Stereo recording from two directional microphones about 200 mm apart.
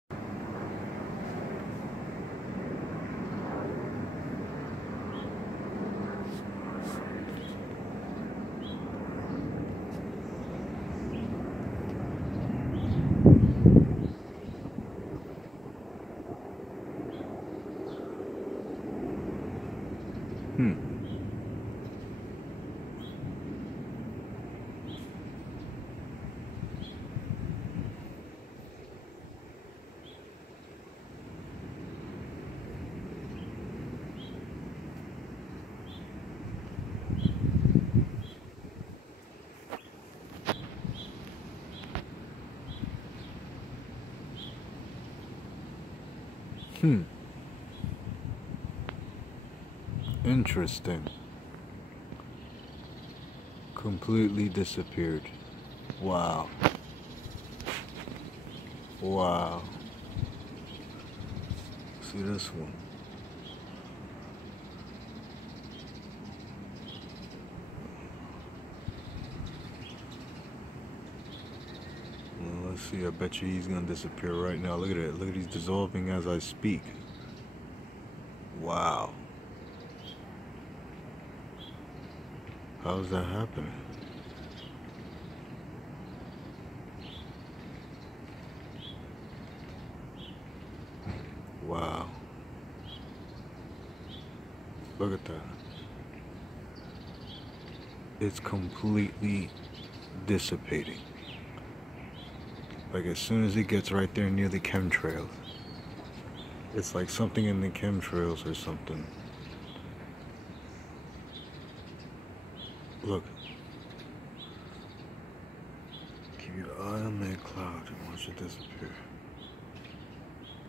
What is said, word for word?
Hmm. Hmm. Interesting. Completely disappeared. Wow. Wow. See this one. Well, let's see. I bet you he's gonna disappear right now. Look at it. Look at he's dissolving as I speak. Wow. How's that happening? Wow. Look at that. It's completely dissipating. Like as soon as it gets right there near the chemtrails, it's like something in the chemtrails or something. Look. Keep your eye on that cloud and watch it disappear.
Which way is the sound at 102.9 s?
Centre (ahead or behind).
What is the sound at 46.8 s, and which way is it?
Speech, 15° left (ahead or behind).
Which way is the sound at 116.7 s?
Centre (ahead or behind).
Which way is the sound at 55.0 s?
15° left (ahead or behind).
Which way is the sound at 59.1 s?
5° left (ahead or behind).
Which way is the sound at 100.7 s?
Centre (ahead or behind).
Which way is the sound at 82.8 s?
Centre (ahead or behind).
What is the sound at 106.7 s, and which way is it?
Speech, centre (ahead or behind).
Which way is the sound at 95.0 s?
Centre (ahead or behind).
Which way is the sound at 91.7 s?
Centre (ahead or behind).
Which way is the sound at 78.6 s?
5° left (ahead or behind).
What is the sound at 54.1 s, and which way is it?
Speech, 30° left (ahead or behind).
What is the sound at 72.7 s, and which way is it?
Speech, 5° left (ahead or behind).